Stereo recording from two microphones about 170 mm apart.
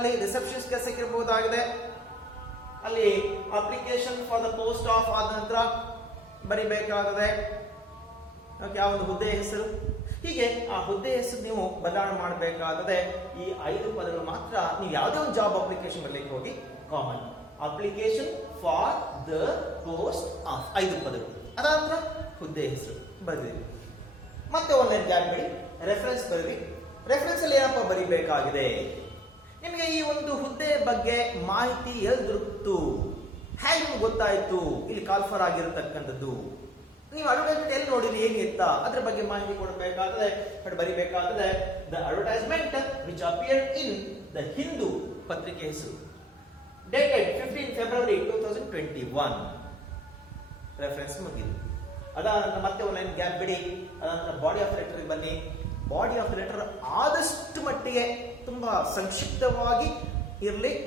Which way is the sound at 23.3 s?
15° left (ahead or behind).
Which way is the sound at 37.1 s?
15° left (ahead or behind).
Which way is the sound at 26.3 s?
20° left (ahead or behind).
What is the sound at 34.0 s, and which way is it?
A man's voice, 15° left (ahead or behind).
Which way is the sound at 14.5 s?
15° left (ahead or behind).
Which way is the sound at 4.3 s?
10° left (ahead or behind).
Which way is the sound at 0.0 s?
15° left (ahead or behind).